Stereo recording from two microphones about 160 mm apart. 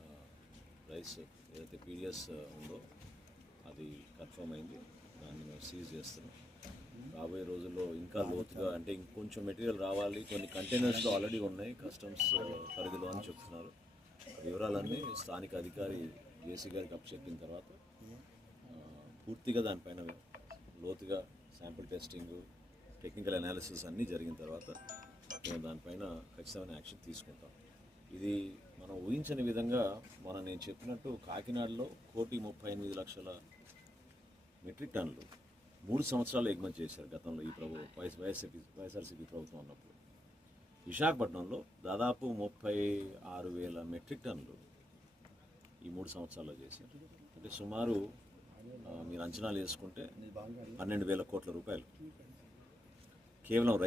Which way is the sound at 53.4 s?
10° right (ahead or behind).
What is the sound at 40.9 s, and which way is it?
Speech, 10° right (ahead or behind).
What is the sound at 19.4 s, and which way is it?
A man's voice, 30° right (ahead or behind).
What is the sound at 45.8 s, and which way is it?
Speech, 10° right (ahead or behind).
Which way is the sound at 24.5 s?
60° right (ahead or behind).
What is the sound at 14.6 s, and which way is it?
Speech, centre (ahead or behind).